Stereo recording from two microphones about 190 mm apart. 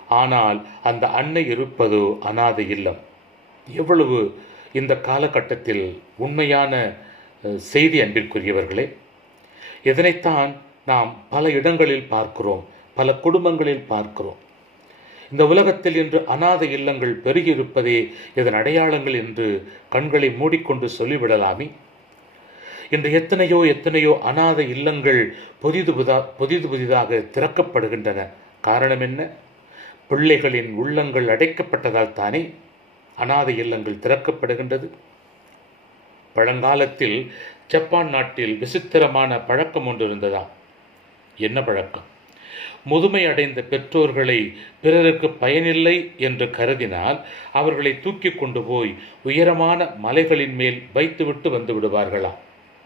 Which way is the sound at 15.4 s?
40° right (ahead or behind).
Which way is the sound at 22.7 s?
40° right (ahead or behind).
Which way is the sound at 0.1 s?
40° right (ahead or behind).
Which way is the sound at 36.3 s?
40° right (ahead or behind).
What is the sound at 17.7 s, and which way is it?
Speech, 40° right (ahead or behind).